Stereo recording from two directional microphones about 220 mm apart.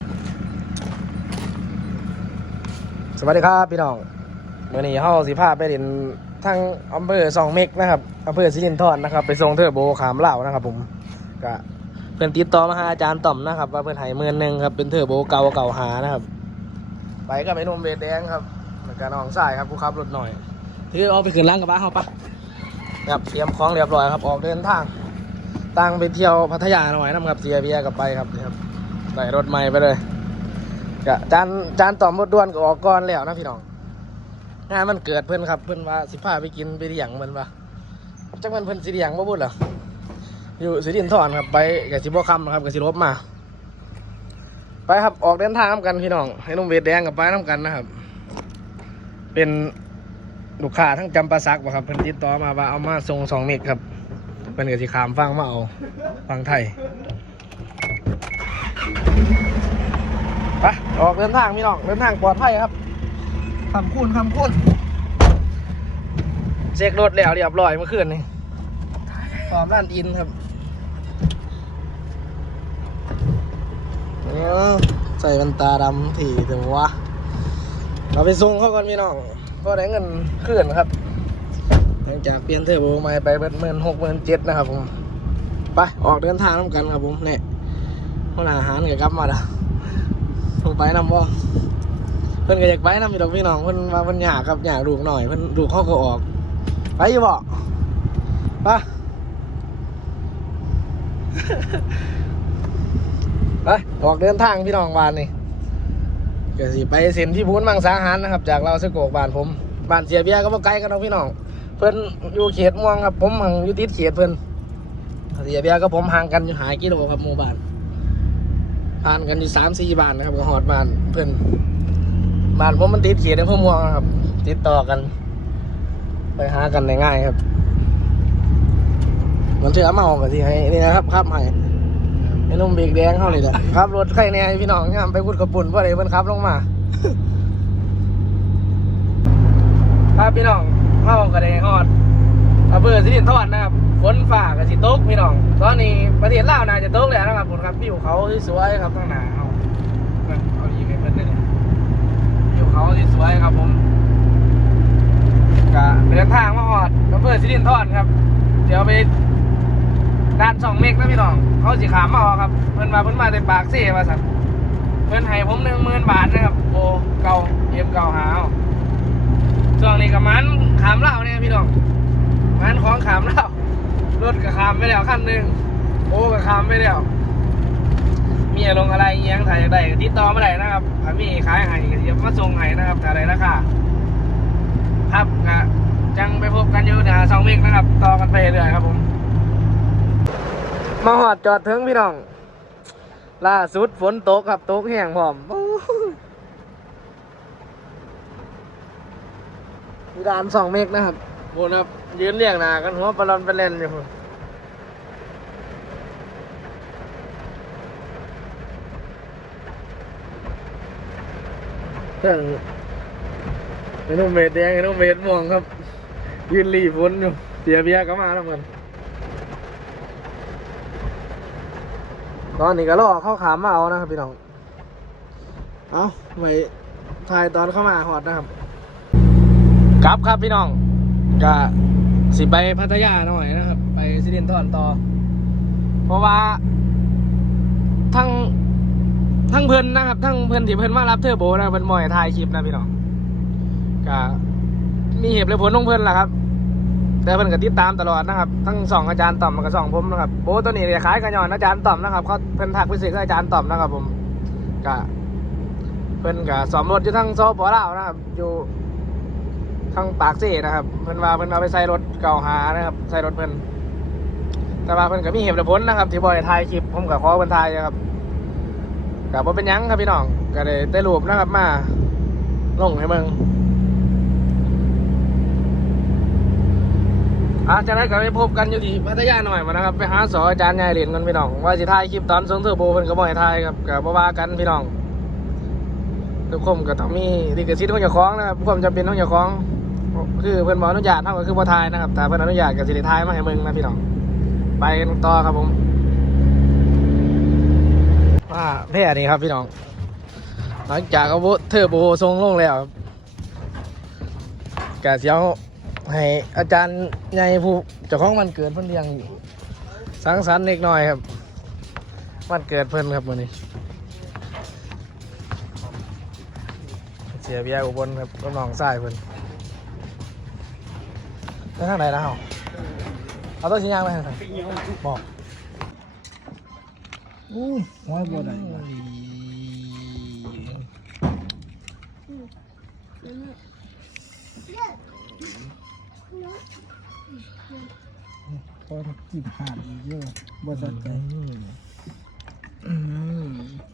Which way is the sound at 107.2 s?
5° left (ahead or behind).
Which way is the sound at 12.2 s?
25° right (ahead or behind).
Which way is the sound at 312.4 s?
10° right (ahead or behind).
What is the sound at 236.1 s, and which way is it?
Speech, 20° right (ahead or behind).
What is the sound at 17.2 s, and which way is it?
Speech, 10° right (ahead or behind).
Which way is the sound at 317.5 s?
10° right (ahead or behind).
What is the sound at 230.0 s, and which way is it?
Speech, 20° right (ahead or behind).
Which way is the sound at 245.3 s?
20° right (ahead or behind).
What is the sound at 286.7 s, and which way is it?
Speech, 20° right (ahead or behind).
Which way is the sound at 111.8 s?
5° right (ahead or behind).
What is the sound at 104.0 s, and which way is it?
Speech, 10° right (ahead or behind).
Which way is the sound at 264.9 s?
20° right (ahead or behind).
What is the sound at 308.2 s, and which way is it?
Speech, 35° right (ahead or behind).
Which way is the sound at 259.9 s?
15° right (ahead or behind).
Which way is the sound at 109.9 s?
20° right (ahead or behind).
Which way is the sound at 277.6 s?
15° right (ahead or behind).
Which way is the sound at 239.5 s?
25° right (ahead or behind).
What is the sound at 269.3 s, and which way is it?
Speech, 20° right (ahead or behind).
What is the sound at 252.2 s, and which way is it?
Speech, 15° right (ahead or behind).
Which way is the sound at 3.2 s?
10° right (ahead or behind).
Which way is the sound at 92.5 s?
25° right (ahead or behind).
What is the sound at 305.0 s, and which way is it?
Speech, 20° right (ahead or behind).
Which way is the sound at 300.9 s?
20° right (ahead or behind).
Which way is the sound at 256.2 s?
20° right (ahead or behind).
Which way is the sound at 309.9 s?
25° right (ahead or behind).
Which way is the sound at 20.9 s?
35° right (ahead or behind).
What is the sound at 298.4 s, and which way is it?
Speech, 10° right (ahead or behind).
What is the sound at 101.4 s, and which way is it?
Speech, 10° right (ahead or behind).